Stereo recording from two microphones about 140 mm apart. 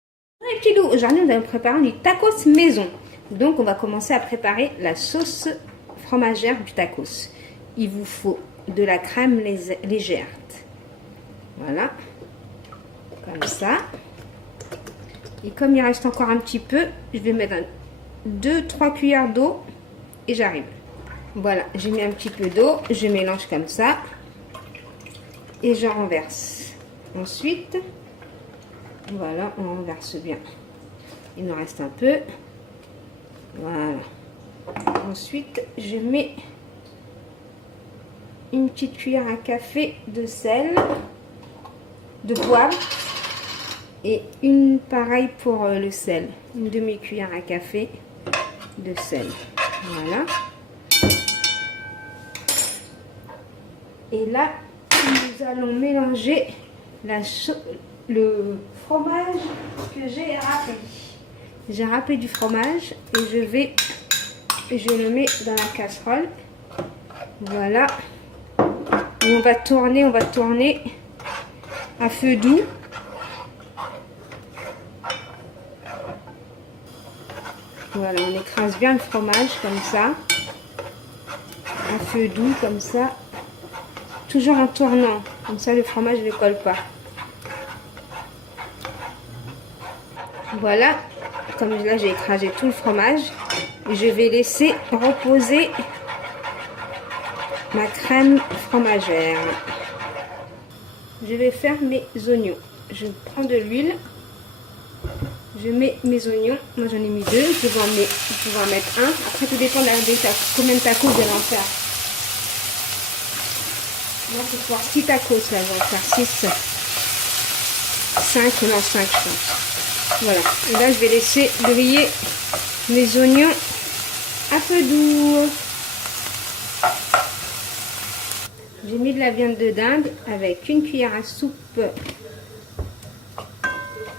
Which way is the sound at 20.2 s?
70° left (ahead or behind).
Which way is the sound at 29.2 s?
40° left (ahead or behind).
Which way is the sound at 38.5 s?
50° left (ahead or behind).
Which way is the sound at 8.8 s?
80° left.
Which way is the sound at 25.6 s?
80° left.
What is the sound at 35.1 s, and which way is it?
A woman's voice, 45° left (ahead or behind).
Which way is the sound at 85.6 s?
75° left (ahead or behind).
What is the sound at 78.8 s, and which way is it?
Speech, 75° left (ahead or behind).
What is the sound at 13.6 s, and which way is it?
Speech, 85° left.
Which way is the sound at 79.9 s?
55° left (ahead or behind).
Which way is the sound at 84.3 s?
60° left (ahead or behind).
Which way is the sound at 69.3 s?
70° left (ahead or behind).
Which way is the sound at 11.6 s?
80° left.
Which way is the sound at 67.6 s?
80° left.